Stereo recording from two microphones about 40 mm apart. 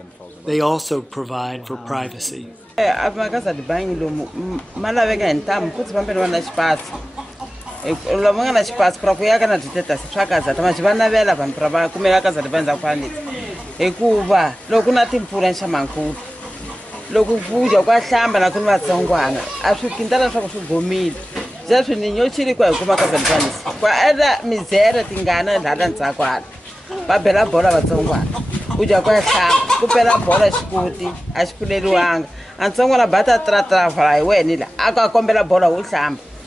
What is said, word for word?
They also provide for privacy. Uja kwa shamba kupela bola shikuti ashipuleliwanga antsongo na bata tra tra vai wenila akakombela bola uhlamba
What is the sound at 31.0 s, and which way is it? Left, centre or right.
A man's voice, centre.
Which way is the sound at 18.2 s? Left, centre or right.
Centre.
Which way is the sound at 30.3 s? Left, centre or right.
Left.